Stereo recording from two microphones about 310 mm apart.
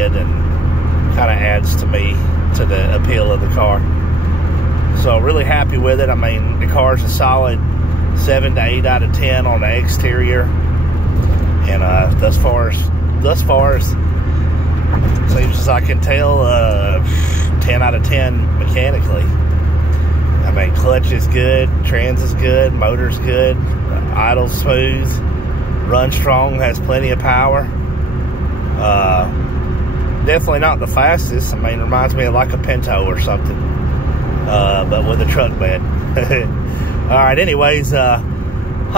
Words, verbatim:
and kind of adds to me, to the appeal of the car. So really happy with it. I mean, the car's a solid seven to eight out of ten on the exterior. And uh, thus far as, thus far as, seems as I can tell, uh, ten out of ten mechanically. I mean, clutch is good, trans is good, motor's good, idle's smooth, runs strong, has plenty of power. Uh, definitely not the fastest. I mean, it reminds me of like a Pinto or something, uh, but with a truck bed. All right, anyways, uh,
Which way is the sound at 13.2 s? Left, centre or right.
Left.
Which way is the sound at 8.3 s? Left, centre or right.
Centre.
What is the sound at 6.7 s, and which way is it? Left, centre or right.
Speech, left.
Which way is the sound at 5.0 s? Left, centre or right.
Centre.